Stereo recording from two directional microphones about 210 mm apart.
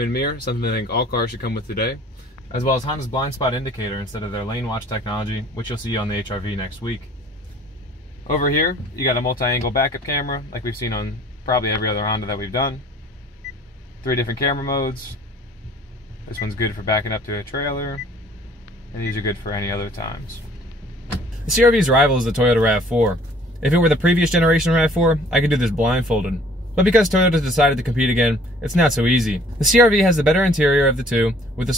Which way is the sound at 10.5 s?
15° left (ahead or behind).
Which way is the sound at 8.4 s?
40° left (ahead or behind).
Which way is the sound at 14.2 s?
15° left (ahead or behind).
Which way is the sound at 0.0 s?
45° left (ahead or behind).